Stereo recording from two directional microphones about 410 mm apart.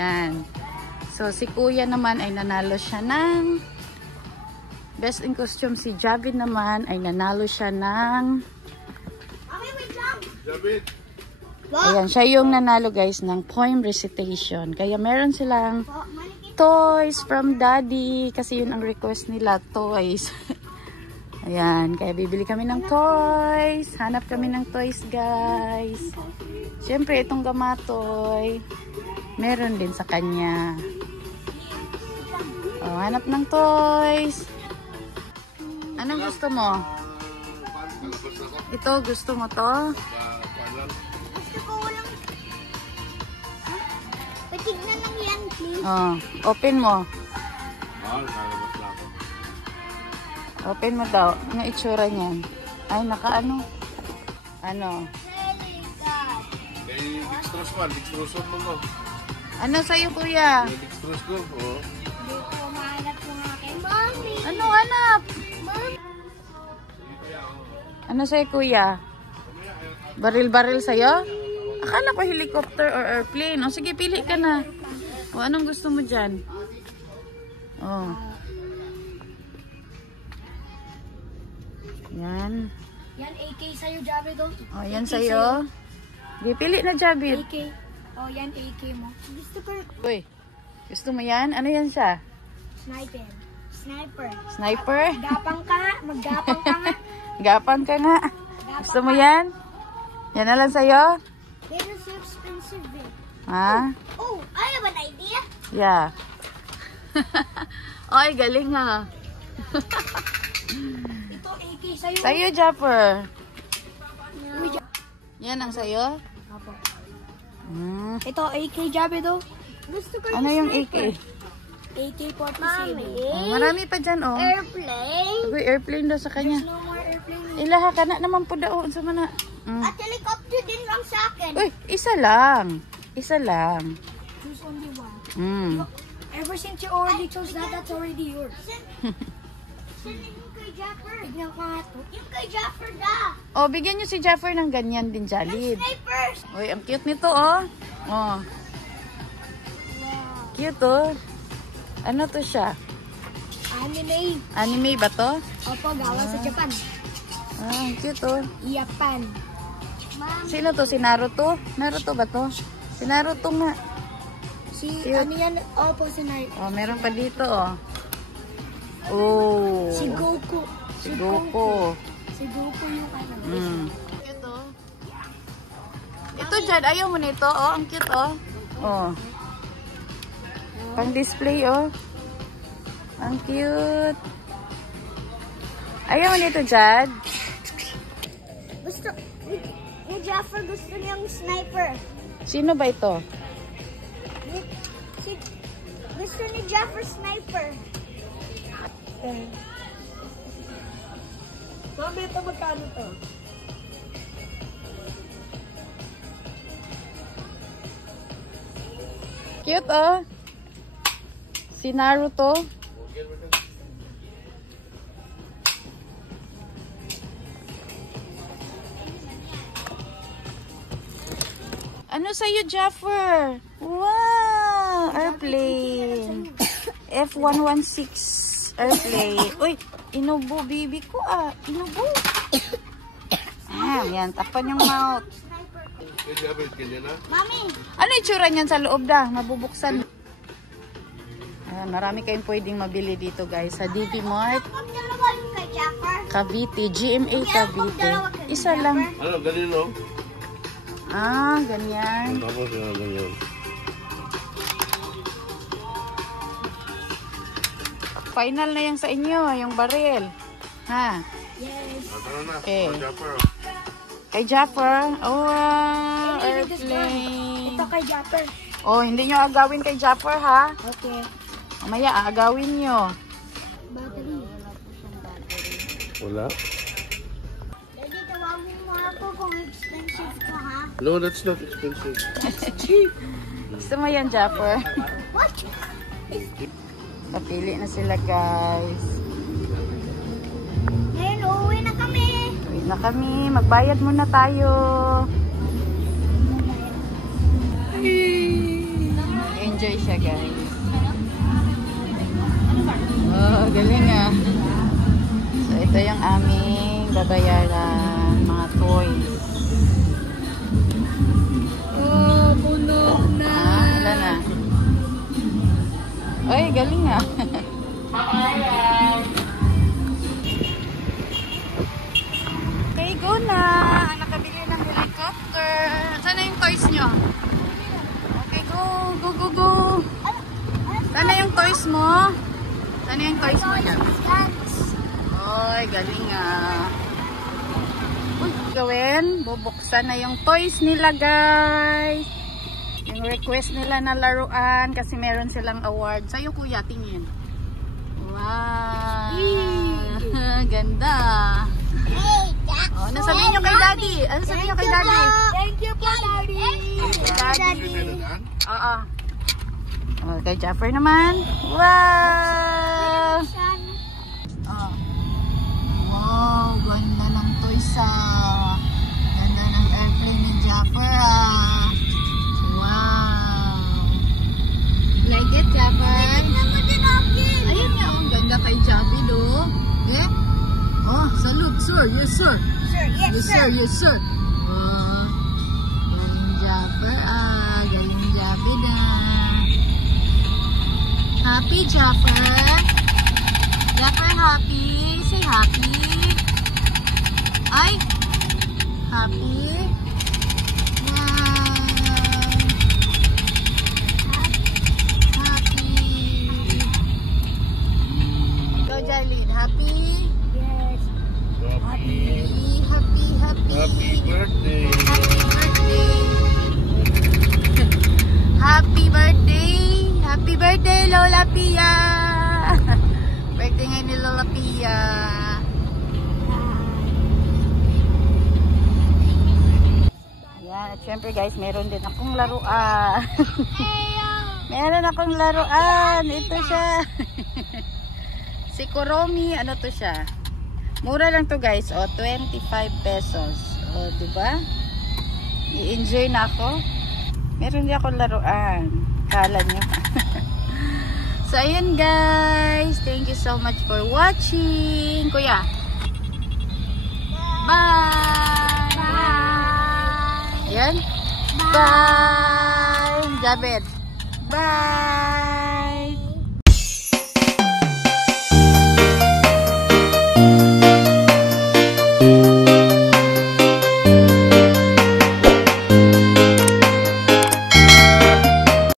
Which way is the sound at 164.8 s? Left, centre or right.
Right.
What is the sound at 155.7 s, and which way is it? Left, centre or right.
Speech, centre.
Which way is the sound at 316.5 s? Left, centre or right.
Centre.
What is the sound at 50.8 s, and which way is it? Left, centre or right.
A woman's voice, centre.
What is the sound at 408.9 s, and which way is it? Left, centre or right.
Vehicle, centre.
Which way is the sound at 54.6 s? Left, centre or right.
Centre.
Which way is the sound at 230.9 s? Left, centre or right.
Centre.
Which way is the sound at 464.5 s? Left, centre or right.
Centre.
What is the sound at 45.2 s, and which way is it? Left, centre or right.
Music, centre.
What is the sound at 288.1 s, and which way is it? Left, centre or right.
Speech, centre.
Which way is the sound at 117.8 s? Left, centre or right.
Centre.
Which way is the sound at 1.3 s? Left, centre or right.
Centre.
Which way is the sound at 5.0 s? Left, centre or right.
Centre.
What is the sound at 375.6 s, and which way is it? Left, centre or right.
Speech, right.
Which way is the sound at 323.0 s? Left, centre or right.
Centre.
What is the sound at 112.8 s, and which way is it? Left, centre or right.
Speech, centre.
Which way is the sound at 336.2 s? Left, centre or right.
Centre.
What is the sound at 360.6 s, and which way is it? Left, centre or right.
Speech, centre.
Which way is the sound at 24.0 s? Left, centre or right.
Centre.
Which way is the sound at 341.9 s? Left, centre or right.
Right.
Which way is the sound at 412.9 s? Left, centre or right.
Centre.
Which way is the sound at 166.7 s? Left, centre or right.
Centre.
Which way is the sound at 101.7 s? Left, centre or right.
Right.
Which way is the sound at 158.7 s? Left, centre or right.
Centre.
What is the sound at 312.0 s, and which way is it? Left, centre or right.
Music, right.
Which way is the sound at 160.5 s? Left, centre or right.
Centre.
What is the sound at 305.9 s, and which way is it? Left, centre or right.
Speech, centre.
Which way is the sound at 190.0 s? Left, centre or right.
Centre.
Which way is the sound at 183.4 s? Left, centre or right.
Centre.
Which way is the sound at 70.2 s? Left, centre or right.
Centre.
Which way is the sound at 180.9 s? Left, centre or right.
Centre.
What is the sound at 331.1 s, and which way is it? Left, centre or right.
Vehicle, centre.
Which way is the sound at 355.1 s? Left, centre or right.
Right.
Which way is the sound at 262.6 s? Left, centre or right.
Centre.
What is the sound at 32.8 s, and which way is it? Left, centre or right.
Speech, centre.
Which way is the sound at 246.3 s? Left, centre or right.
Centre.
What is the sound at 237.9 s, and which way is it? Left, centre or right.
Speech, centre.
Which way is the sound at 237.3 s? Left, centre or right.
Centre.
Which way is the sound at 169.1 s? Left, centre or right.
Centre.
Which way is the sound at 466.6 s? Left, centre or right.
Centre.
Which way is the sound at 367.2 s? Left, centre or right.
Centre.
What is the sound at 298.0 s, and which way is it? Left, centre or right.
Music, right.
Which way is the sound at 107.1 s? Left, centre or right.
Centre.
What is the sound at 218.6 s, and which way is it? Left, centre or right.
Music, centre.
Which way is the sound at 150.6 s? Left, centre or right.
Centre.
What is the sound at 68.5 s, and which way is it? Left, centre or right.
A woman's voice, centre.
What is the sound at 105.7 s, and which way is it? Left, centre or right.
Speech, centre.